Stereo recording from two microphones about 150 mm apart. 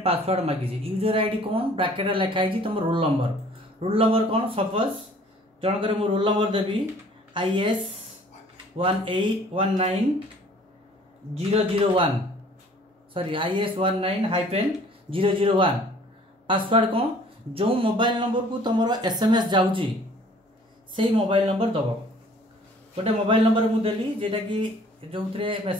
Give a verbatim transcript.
password मागिଛି user ID कौन bracket लिखाई तुम रोल नंबर रोल नंबर कौन सपोज जनकर मु roll number Devi I S one eight one nine zero zero one sorry I S one nine hyphen zero zero one password कौन जो mobile number को तुम SMS जाऊँगी से मोबाइल नंबर दब गोटे मोबाइल नंबर मुझे देली जेटा कि जो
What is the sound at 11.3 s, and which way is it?
Speech, 40° right (ahead or behind).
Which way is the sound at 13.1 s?
35° right (ahead or behind).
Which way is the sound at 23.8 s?
40° right (ahead or behind).